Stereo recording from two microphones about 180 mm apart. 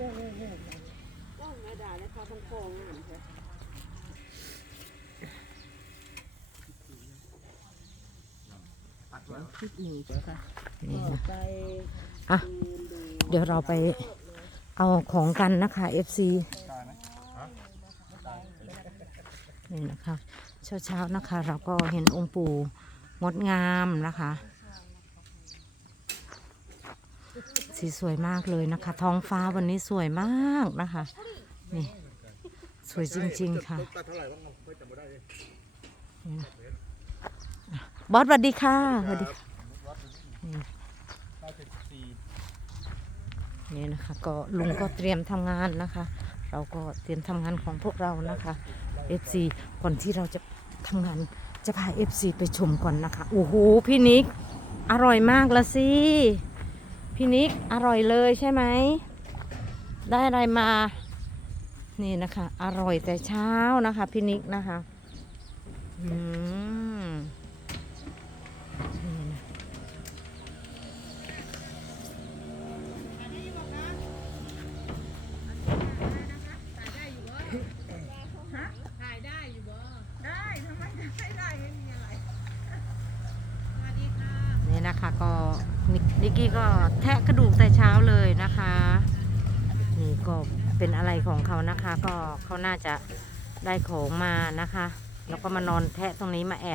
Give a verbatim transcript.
ต้องไม่ด่าเลยเขาต้องโกงอ่ะคิดหนึ่งจ้ะค่ะอ่ะเดี๋ยวเราไปเอาของกันนะคะ เอฟ ซี นี่นะคะเช้าๆนะคะเราก็เห็นองค์ปู่งดงามนะคะสีสวยมากเลยนะคะท้องฟ้าวันนี้สวยมากนะคะนี่สวยจริงๆค่ะบอสสวัสดีค่ะสวัสดีนี่นะคะก็ลุงก็เตรียมทำงานนะคะเราก็เตรียมทำงานของพวกเรานะคะ เอฟ ซี ก่อนที่เราจะทำงานจะพา เอฟ ซี ไปชมก่อนนะคะโอ้โหพี่นิกอร่อยมากละสิพี่นิกอร่อยเลยใช่ไหมได้อะไรมานี่นะคะอร่อยแต่เช้านะคะพี่นิกนะคะอืมนี่นะถ่ายได้อยู่บ่ได้ทำไมจะไม่ได้ไม่มีอะไรสวัสดีค่ะนี่นะคะก็นิกกี้ก็แทะกระดูกแต่เช้าเลยนะคะนี่ก็เป็นอะไรของเขานะคะก็เขาน่าจะได้ของมานะคะแล้วก็มานอนแทะตรงนี้มาแอบ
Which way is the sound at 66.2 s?
5° left (ahead or behind).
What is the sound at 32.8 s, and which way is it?
Speech, centre (ahead or behind).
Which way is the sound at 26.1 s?
70° right (ahead or behind).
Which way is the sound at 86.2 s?
5° left (ahead or behind).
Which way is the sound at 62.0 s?
Centre (ahead or behind).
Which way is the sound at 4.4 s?
65° right (ahead or behind).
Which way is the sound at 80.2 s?
90° left.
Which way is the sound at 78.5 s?
70° left (ahead or behind).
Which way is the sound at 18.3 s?
35° right (ahead or behind).